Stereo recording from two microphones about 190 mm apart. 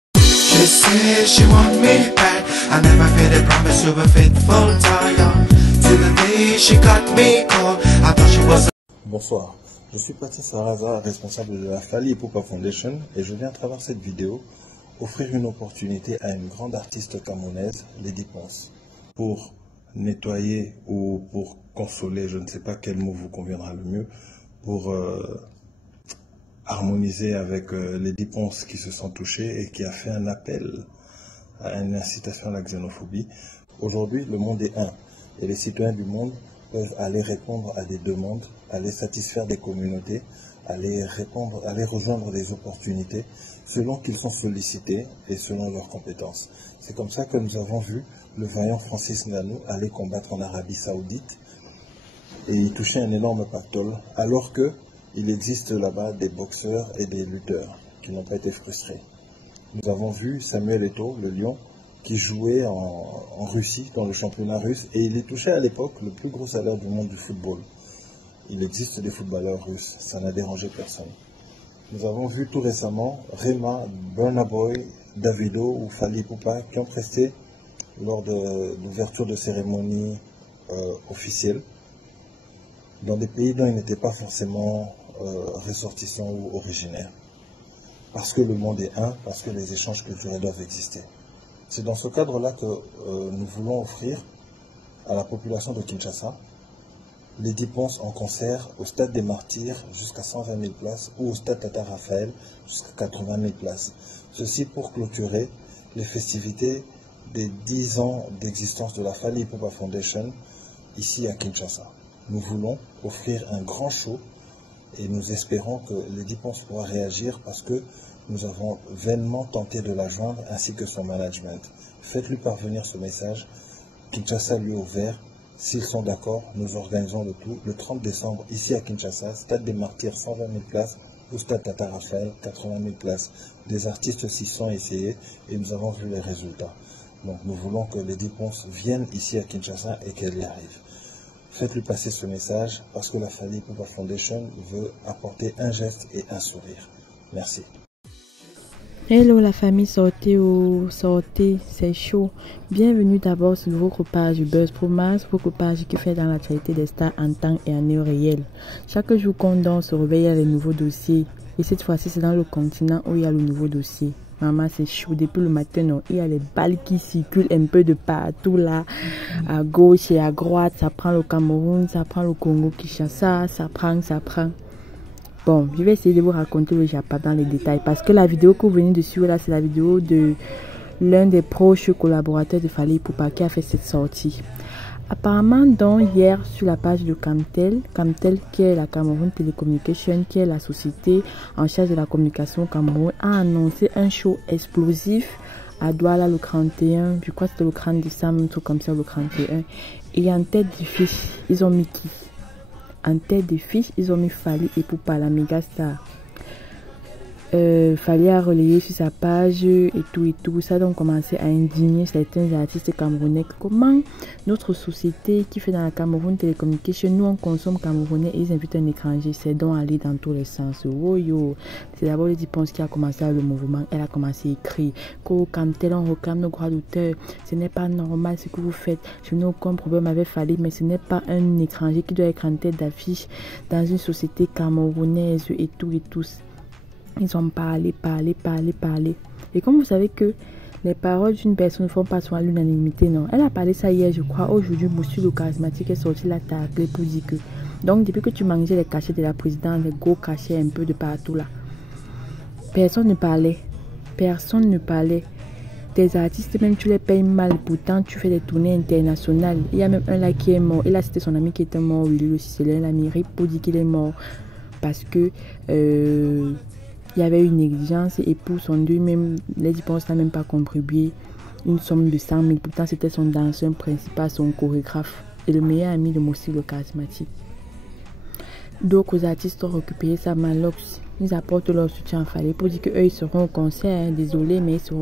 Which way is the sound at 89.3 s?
30° right (ahead or behind).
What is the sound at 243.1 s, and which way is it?
Speech, 15° left (ahead or behind).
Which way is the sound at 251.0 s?
15° left (ahead or behind).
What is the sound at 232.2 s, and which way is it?
Speech, 20° left (ahead or behind).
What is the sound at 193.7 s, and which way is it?
Speech, 5° left (ahead or behind).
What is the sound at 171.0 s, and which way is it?
A woman's voice, 5° left (ahead or behind).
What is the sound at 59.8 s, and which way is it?
Speech, 15° right (ahead or behind).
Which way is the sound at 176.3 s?
15° left (ahead or behind).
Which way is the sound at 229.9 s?
20° left (ahead or behind).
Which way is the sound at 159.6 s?
20° left (ahead or behind).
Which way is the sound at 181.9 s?
15° left (ahead or behind).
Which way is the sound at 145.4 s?
10° right (ahead or behind).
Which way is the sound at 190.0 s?
15° left (ahead or behind).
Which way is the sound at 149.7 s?
30° left (ahead or behind).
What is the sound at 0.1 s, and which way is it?
Music, centre (ahead or behind).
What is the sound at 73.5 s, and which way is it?
Speech, 15° right (ahead or behind).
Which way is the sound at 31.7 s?
10° right (ahead or behind).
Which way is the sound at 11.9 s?
15° right (ahead or behind).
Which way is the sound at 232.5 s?
5° left (ahead or behind).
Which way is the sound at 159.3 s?
Centre (ahead or behind).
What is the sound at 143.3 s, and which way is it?
Speech, 10° right (ahead or behind).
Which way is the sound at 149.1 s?
40° left (ahead or behind).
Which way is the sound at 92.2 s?
25° right (ahead or behind).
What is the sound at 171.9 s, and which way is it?
Speech, 15° left (ahead or behind).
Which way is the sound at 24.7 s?
10° right (ahead or behind).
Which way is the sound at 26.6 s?
10° right (ahead or behind).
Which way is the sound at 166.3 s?
15° left (ahead or behind).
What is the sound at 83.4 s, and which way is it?
Speech, 15° right (ahead or behind).